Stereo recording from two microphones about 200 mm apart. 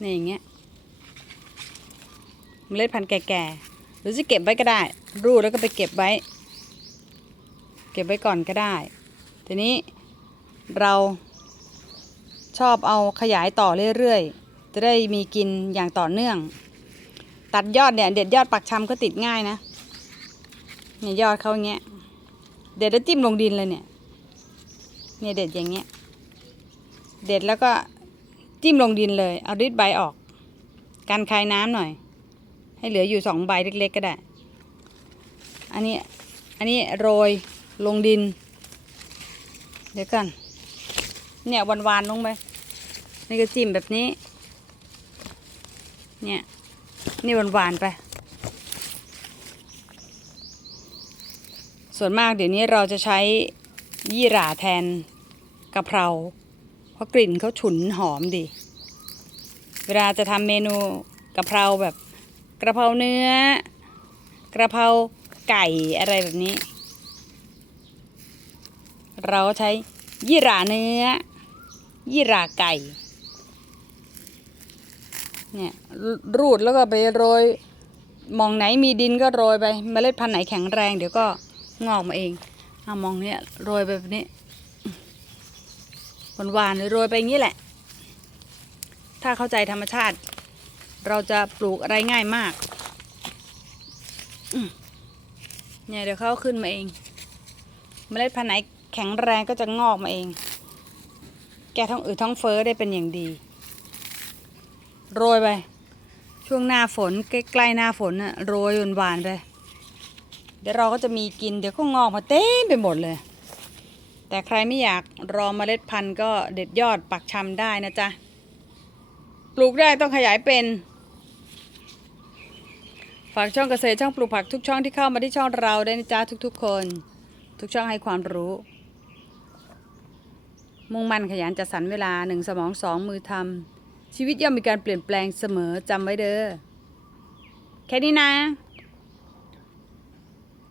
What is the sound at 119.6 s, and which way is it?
Speech, 5° left (ahead or behind).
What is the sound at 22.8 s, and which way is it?
Speech, centre (ahead or behind).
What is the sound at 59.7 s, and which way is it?
Speech, 5° left (ahead or behind).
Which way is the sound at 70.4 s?
Centre (ahead or behind).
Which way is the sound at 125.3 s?
10° right (ahead or behind).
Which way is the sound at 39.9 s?
10° left (ahead or behind).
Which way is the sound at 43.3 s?
10° left (ahead or behind).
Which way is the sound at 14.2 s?
35° left (ahead or behind).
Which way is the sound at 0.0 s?
5° left (ahead or behind).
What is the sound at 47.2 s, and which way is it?
Speech, 5° left (ahead or behind).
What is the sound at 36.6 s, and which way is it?
A woman's voice, 5° left (ahead or behind).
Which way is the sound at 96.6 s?
Centre (ahead or behind).